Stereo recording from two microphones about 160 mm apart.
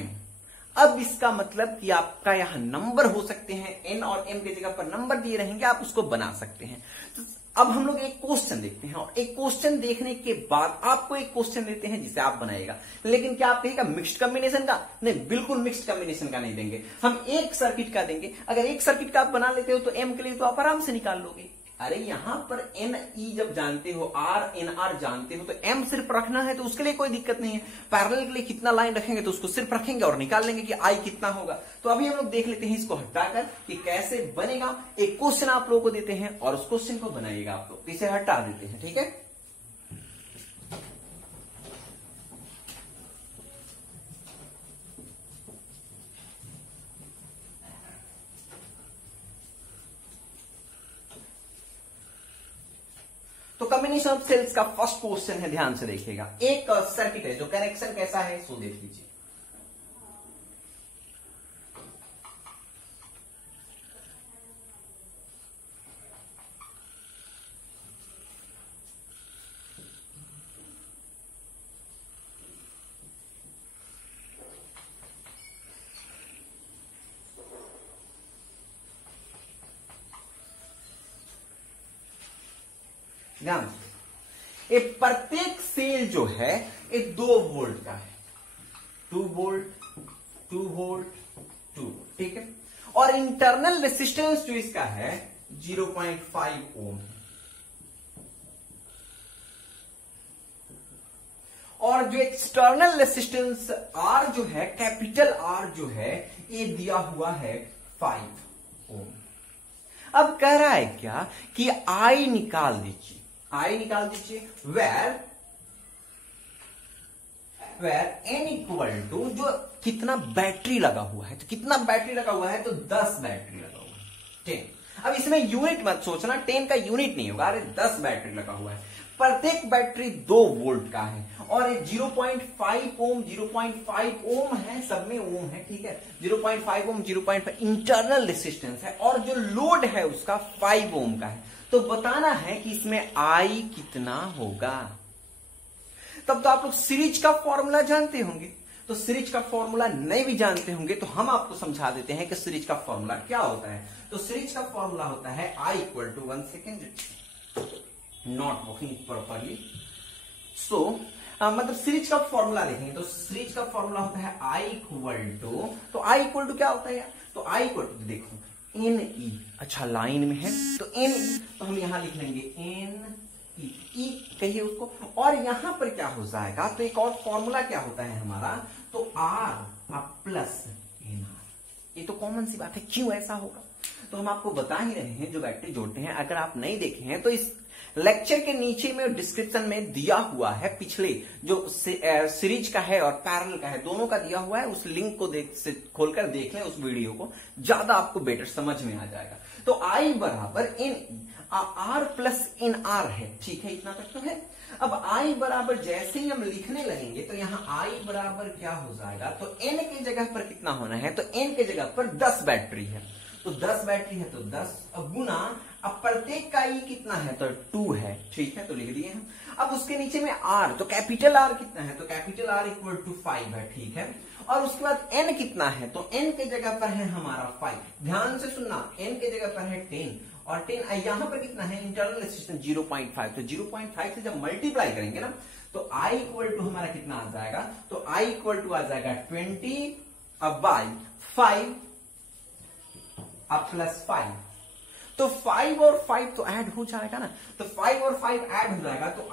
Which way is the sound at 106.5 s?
Centre (ahead or behind).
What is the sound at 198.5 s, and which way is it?
Speech, centre (ahead or behind).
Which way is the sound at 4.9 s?
5° right (ahead or behind).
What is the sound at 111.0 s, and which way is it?
A woman's voice, 15° right (ahead or behind).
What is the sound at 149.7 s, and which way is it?
Speech, 20° right (ahead or behind).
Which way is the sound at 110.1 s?
10° right (ahead or behind).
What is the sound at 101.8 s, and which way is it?
A woman's voice, centre (ahead or behind).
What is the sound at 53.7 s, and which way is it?
Speech, 10° right (ahead or behind).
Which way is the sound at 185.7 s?
10° right (ahead or behind).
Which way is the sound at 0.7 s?
10° right (ahead or behind).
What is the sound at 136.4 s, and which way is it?
Speech, centre (ahead or behind).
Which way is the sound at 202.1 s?
10° right (ahead or behind).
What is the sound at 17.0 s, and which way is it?
A woman's voice, centre (ahead or behind).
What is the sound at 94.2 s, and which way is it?
Speech, centre (ahead or behind).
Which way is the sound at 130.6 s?
Centre (ahead or behind).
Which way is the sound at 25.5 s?
10° right (ahead or behind).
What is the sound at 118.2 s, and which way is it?
Speech, centre (ahead or behind).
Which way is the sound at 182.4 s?
10° right (ahead or behind).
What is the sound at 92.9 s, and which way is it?
A woman's voice, 15° right (ahead or behind).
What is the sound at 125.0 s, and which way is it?
Speech, 10° right (ahead or behind).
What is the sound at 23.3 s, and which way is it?
Speech, centre (ahead or behind).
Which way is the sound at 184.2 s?
Centre (ahead or behind).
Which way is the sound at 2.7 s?
Centre (ahead or behind).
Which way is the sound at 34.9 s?
15° right (ahead or behind).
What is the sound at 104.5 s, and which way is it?
A woman's voice, 10° right (ahead or behind).